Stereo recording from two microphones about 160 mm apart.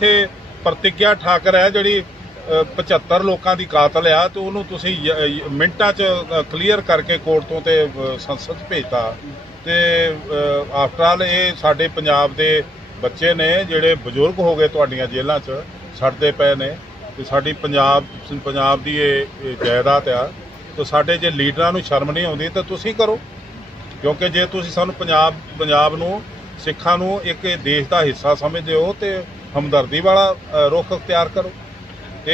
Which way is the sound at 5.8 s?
Centre (ahead or behind).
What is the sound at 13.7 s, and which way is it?
Speech, centre (ahead or behind).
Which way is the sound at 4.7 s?
35° right (ahead or behind).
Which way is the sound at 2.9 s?
Centre (ahead or behind).